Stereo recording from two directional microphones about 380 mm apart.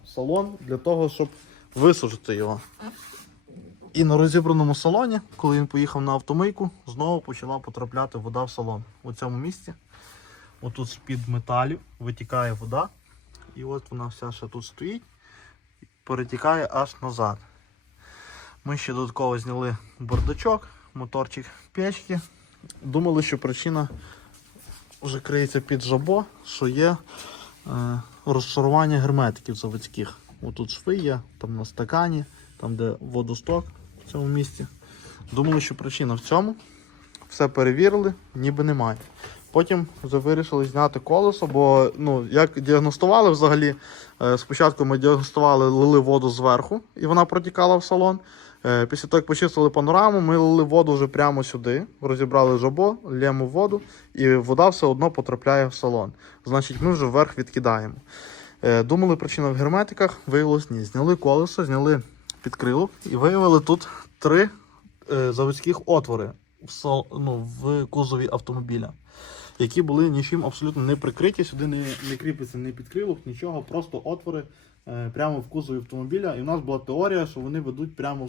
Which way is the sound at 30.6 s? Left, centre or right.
Left.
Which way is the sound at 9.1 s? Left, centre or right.
Centre.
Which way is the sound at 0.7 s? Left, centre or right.
Centre.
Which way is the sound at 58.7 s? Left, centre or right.
Centre.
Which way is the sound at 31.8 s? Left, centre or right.
Centre.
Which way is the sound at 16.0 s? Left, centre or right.
Centre.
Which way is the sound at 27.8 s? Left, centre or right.
Centre.